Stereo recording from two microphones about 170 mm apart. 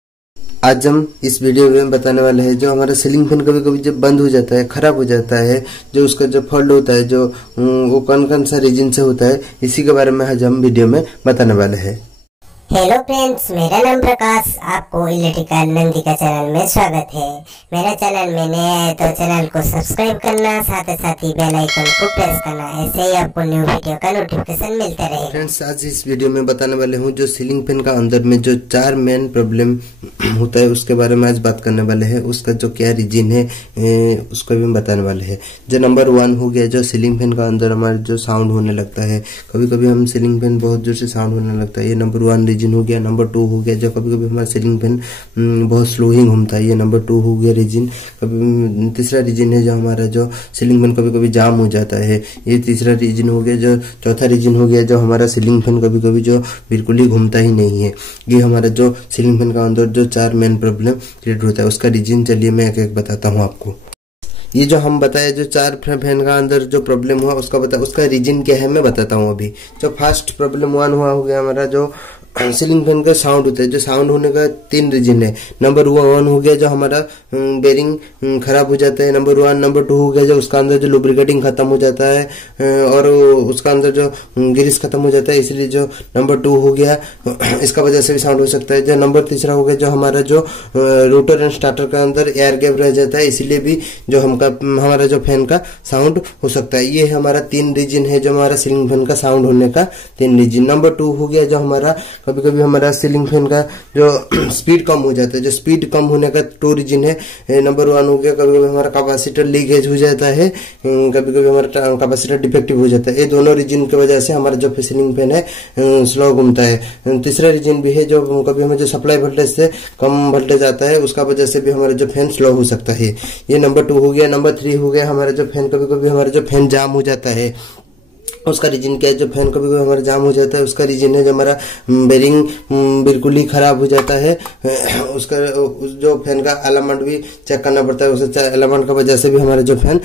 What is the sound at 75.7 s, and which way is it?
Speech, 40° left (ahead or behind).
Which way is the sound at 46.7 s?
45° left (ahead or behind).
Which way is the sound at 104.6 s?
35° left (ahead or behind).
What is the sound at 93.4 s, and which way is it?
Speech, 50° left (ahead or behind).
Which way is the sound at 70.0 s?
35° left (ahead or behind).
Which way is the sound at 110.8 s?
40° left (ahead or behind).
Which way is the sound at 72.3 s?
20° left (ahead or behind).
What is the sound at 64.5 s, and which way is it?
Speech, 40° left (ahead or behind).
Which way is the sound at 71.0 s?
5° left (ahead or behind).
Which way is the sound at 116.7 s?
35° left (ahead or behind).